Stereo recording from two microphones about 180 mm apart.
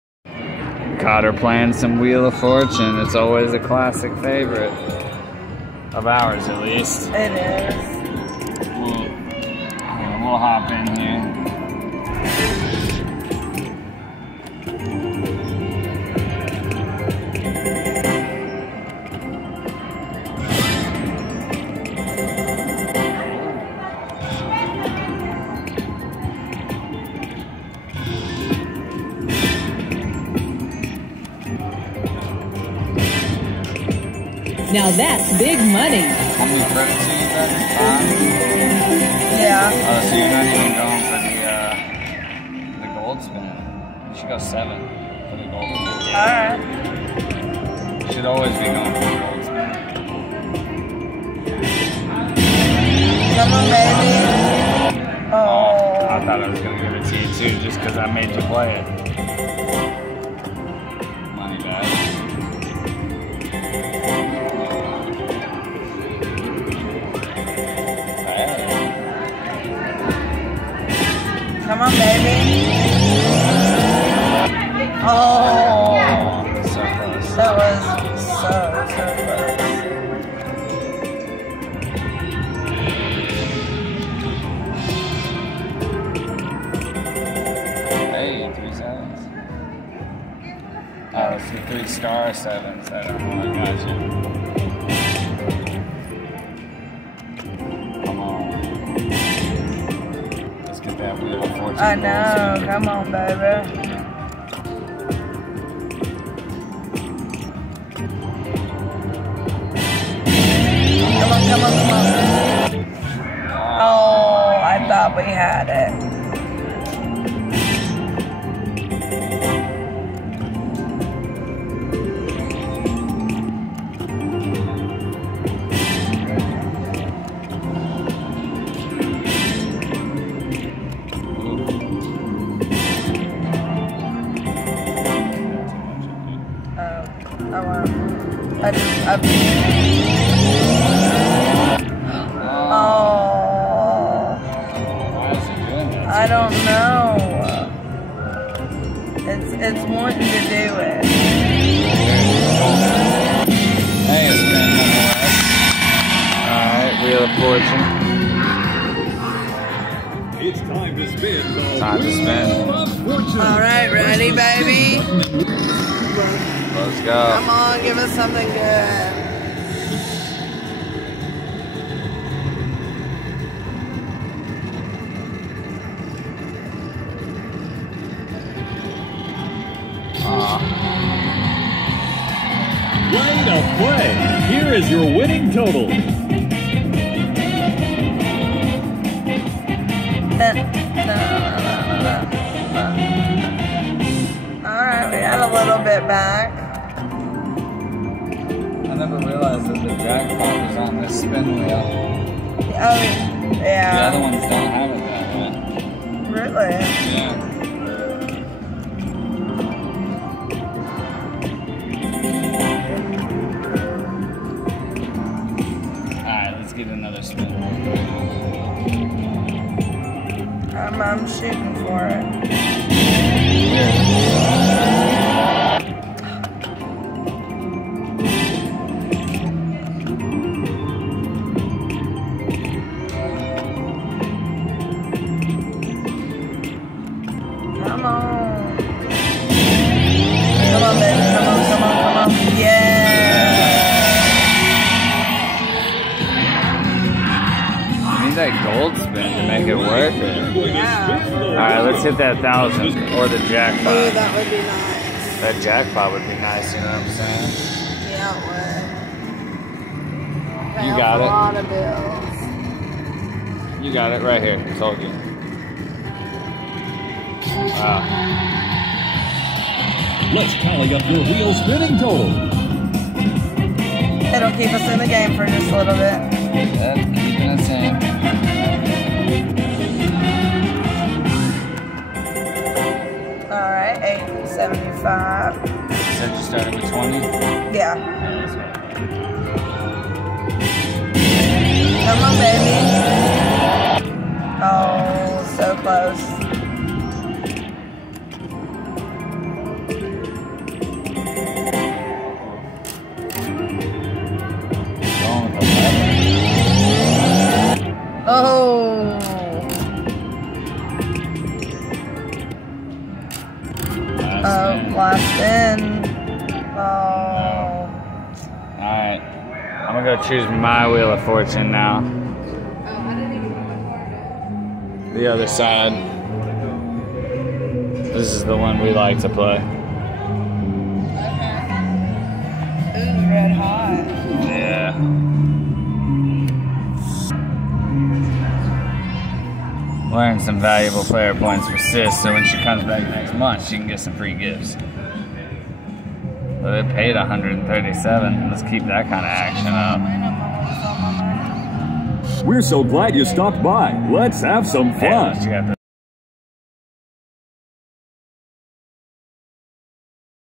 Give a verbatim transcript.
Caught her playing some Wheel of Fortune. It's always a classic favorite. Of ours, at least. It is. We'll, yeah, we'll hop in here. Now that's big money. How many credits are you got? Five? Yeah. Oh, so you're not even going for the uh, the gold spin. You should go seven for the gold spin. Alright. You should always be going for the gold spin. Come on, baby. Oh. oh. I thought I was going to give it to you too, just because I made you play it. Money, guys. Come on, baby. Oh. So close. That was so, so close. Hey, three sevens. Oh, it's the three star sevens that are on. Gotcha. I know, come on, baby. Come on, come on, come on. Oh, I thought we had it. I just, I oh. Why is it doing that? I don't know. It's, it's wanting to do it. Hey, it's been nonetheless. Alright, Wheel of Fortune. It's time to spin. Time to spin. Alright, ready, baby? Let's go. Come on, give us something good. Way to play. Here is your winning total. All right, we got a little bit back. I never realized that the drag pump is on this spin wheel. Oh, yeah. The other ones don't have it that way. Really? Yeah. Alright, let's get another spin. I'm, I'm shooting for it. Come on. Come on, baby. Come on, come on, come on. Yeah. You need that gold spin to make it worth it. Yeah. Alright, let's hit that thousand or the jackpot. Oh, that would be nice. That jackpot would be nice, you know what I'm saying? Yeah, it would. You got it. A lot of bills. You got it right here. I told you. Wow. Let's tally up your wheel spinning total. It'll keep us in the game for just a little bit. Yep, keeping us in. Alright, eight seventy-five. You said you started with twenty? Yeah. Come on, baby. Oh, so close. Oh! Oh, last spin. Oh. Alright. I'm gonna go choose my Wheel of Fortune now. The other side. This is the one we like to play. Okay. Ooh, red hot. Yeah. Learn some valuable player points for Sis, so when she comes back next month, she can get some free gifts. Well, it paid one hundred thirty-seven. Let's keep that kind of action up. We're so glad you stopped by. Let's have some fun. Yeah,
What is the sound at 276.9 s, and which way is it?
Music, centre (ahead or behind).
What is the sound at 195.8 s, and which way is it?
Speech, 20° right (ahead or behind).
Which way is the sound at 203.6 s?
10° right (ahead or behind).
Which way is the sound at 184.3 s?
10° left (ahead or behind).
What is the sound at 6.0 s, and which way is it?
Speech, 20° left (ahead or behind).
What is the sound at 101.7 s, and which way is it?
Speech, 10° right (ahead or behind).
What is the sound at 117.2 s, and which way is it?
Music, 35° right (ahead or behind).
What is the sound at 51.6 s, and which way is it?
Music, 45° left (ahead or behind).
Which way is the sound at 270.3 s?
35° left (ahead or behind).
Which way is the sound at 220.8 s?
15° right (ahead or behind).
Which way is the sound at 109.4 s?
35° right (ahead or behind).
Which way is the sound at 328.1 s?
25° right (ahead or behind).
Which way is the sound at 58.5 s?
20° left (ahead or behind).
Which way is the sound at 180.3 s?
20° left (ahead or behind).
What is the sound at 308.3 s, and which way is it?
Music, 15° right (ahead or behind).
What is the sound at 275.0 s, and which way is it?
Music, 15° right (ahead or behind).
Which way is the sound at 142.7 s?
10° right (ahead or behind).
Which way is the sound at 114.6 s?
10° right (ahead or behind).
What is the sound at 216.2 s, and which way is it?
Keys jangling, 25° left (ahead or behind).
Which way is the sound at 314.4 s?
15° right (ahead or behind).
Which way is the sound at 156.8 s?
30° left (ahead or behind).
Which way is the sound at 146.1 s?
15° right (ahead or behind).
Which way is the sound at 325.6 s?
40° right (ahead or behind).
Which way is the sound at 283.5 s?
20° right (ahead or behind).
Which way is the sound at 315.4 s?
15° right (ahead or behind).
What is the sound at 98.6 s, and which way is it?
Music, 35° right (ahead or behind).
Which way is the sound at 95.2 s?
5° left (ahead or behind).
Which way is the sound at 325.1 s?
20° right (ahead or behind).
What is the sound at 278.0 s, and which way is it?
Music, 5° left (ahead or behind).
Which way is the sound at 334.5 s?
5° left (ahead or behind).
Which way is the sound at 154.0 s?
25° left (ahead or behind).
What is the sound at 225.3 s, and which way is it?
Music, 5° left (ahead or behind).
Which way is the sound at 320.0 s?
10° left (ahead or behind).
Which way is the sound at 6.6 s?
35° left (ahead or behind).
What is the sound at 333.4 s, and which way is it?
Music, 45° right (ahead or behind).